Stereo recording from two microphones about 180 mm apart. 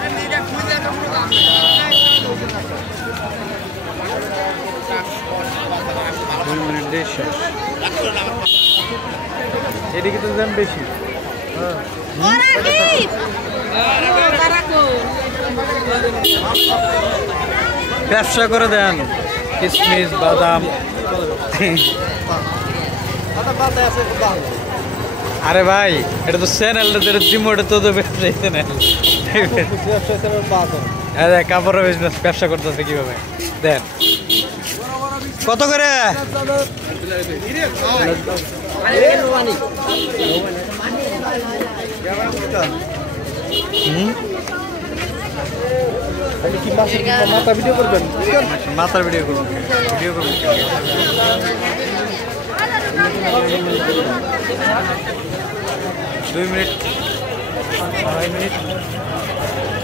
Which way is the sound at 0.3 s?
90° right.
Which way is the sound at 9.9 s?
10° right (ahead or behind).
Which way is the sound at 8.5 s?
15° right (ahead or behind).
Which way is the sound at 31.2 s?
Centre (ahead or behind).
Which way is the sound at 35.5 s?
5° left (ahead or behind).